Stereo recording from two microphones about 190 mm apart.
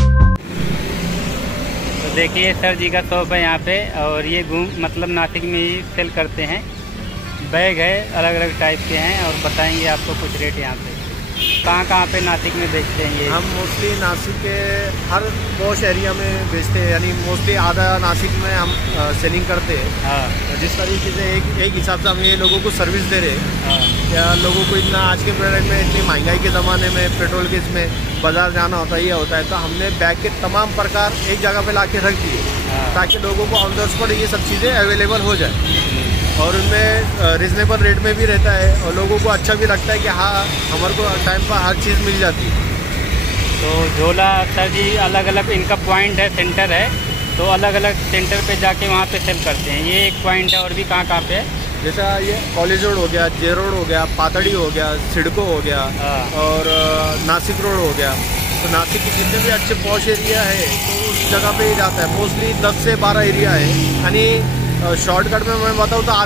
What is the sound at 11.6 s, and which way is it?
Speech, 15° left (ahead or behind).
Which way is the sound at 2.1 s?
10° left (ahead or behind).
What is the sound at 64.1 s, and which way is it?
Speech, 20° right (ahead or behind).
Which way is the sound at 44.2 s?
10° left (ahead or behind).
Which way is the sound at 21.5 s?
20° right (ahead or behind).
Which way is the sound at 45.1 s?
10° left (ahead or behind).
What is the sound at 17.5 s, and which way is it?
Speech, 15° right (ahead or behind).